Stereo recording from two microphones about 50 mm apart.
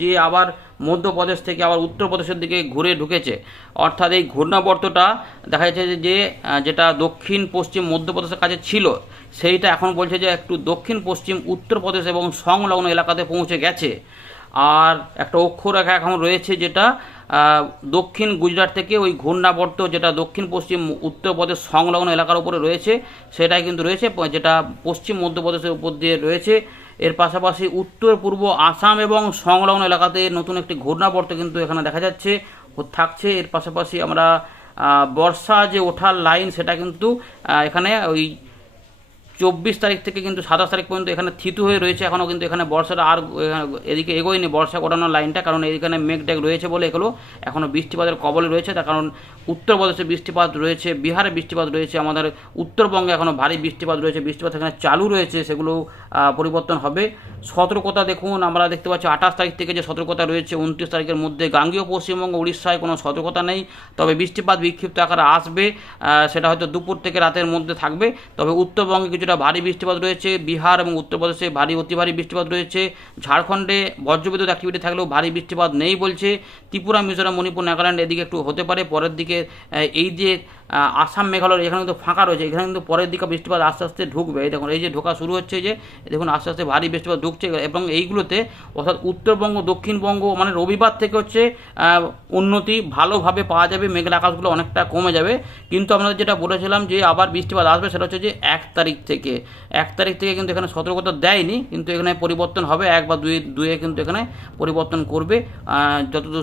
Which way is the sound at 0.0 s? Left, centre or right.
Right.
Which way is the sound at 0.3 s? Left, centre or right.
Right.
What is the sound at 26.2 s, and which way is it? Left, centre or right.
Speech, right.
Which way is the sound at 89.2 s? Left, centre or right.
Right.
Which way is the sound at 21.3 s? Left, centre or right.
Right.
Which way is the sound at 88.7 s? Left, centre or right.
Right.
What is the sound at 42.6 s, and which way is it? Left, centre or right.
A man's voice, right.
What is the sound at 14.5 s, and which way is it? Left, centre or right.
Speech, right.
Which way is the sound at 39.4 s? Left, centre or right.
Right.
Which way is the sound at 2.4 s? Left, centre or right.
Right.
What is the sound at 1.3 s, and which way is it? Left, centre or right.
Speech, right.